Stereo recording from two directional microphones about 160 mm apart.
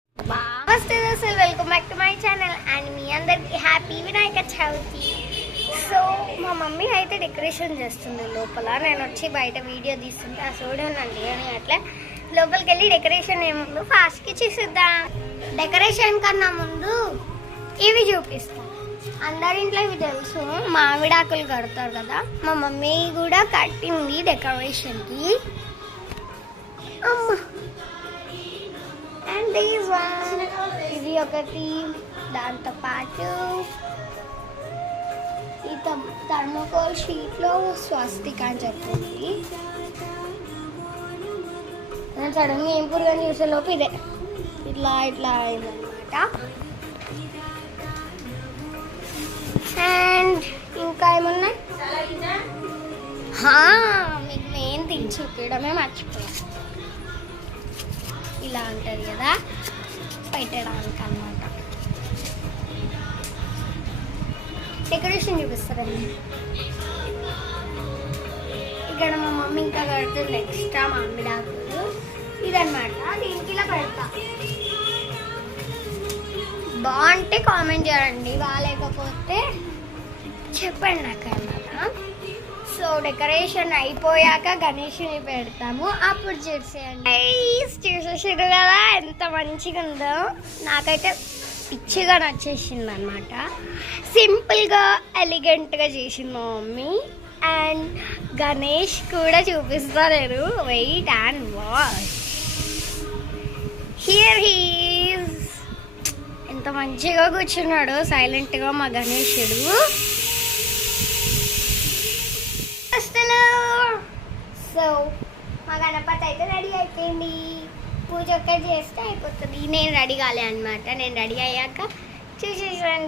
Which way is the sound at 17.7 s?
10° left (ahead or behind).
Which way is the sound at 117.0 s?
25° left (ahead or behind).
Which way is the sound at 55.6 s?
35° right (ahead or behind).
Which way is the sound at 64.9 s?
10° right (ahead or behind).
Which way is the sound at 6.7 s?
10° right (ahead or behind).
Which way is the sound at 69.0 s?
10° left (ahead or behind).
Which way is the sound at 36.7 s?
35° right (ahead or behind).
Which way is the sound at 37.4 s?
50° right (ahead or behind).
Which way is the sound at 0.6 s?
5° right (ahead or behind).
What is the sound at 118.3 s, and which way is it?
A child's voice, 30° left (ahead or behind).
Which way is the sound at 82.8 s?
5° right (ahead or behind).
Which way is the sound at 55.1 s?
20° right (ahead or behind).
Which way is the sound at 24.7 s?
25° right (ahead or behind).